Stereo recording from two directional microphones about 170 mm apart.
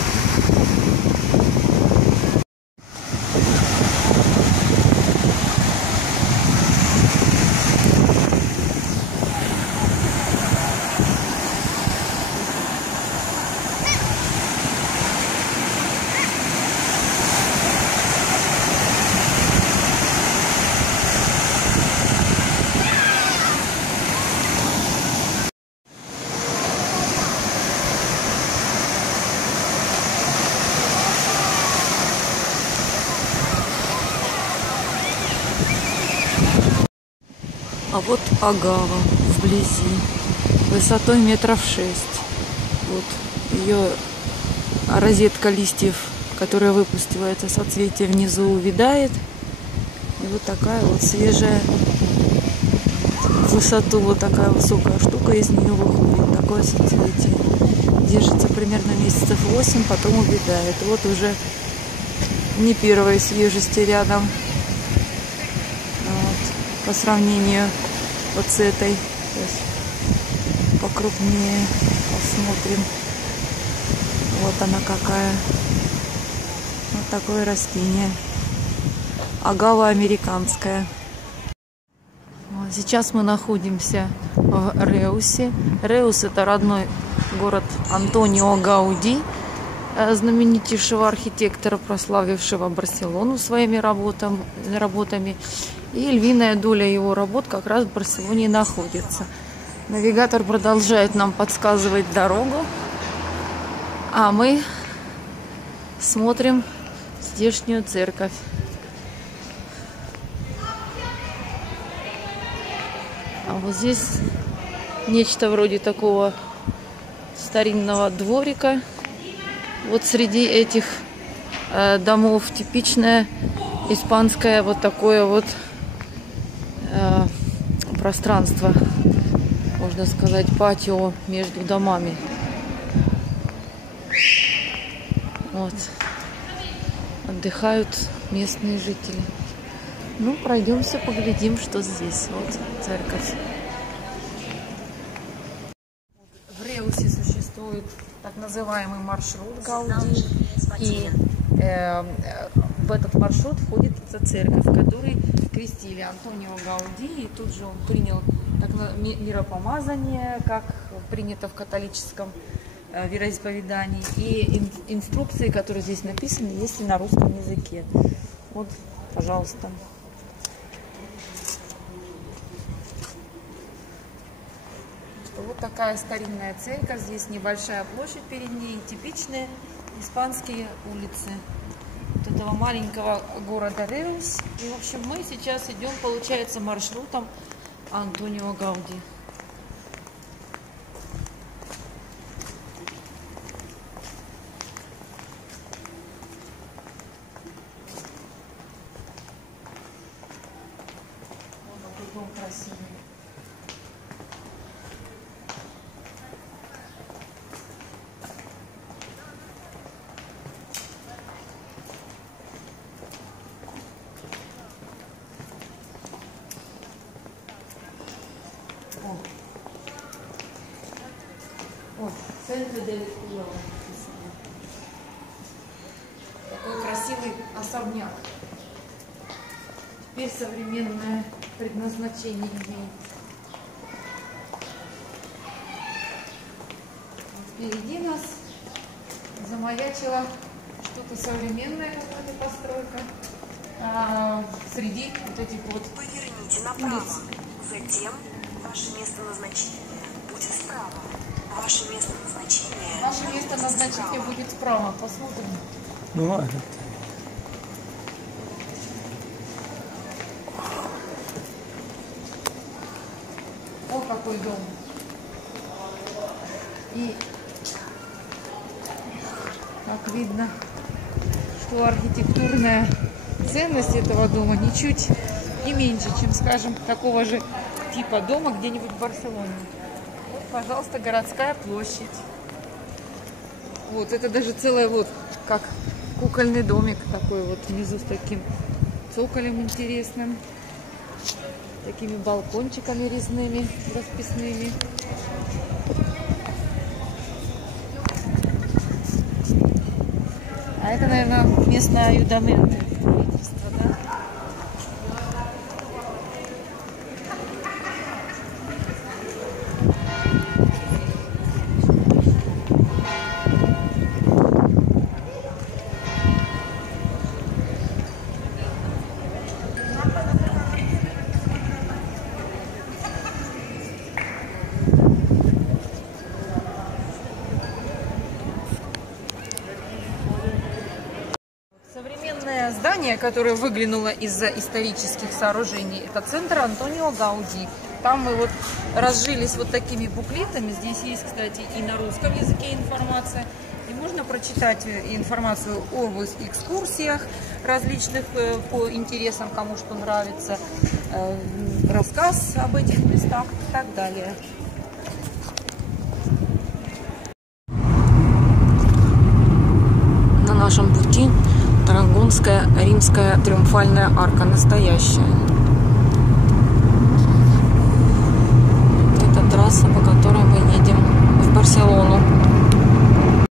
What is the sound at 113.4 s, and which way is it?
Speech, 5° right (ahead or behind).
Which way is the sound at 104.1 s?
Centre (ahead or behind).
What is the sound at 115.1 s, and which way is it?
Speech, 5° right (ahead or behind).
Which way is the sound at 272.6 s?
50° left (ahead or behind).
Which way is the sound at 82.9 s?
Centre (ahead or behind).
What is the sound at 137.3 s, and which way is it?
Speech, 5° right (ahead or behind).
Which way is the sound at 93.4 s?
Centre (ahead or behind).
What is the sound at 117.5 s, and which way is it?
Speech, 5° right (ahead or behind).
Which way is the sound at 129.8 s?
10° right (ahead or behind).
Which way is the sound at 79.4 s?
10° left (ahead or behind).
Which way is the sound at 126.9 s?
5° right (ahead or behind).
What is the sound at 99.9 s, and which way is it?
Speech, 10° right (ahead or behind).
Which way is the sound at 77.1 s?
15° left (ahead or behind).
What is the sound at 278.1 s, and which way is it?
Speech, 35° left (ahead or behind).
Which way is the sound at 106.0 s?
5° right (ahead or behind).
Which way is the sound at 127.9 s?
10° right (ahead or behind).